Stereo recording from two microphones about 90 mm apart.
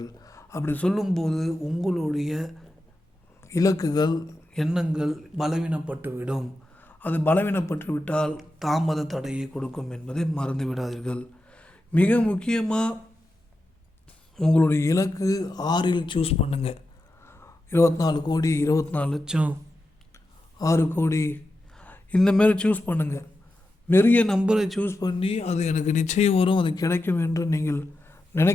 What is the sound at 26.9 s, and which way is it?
Speech, 25° left (ahead or behind).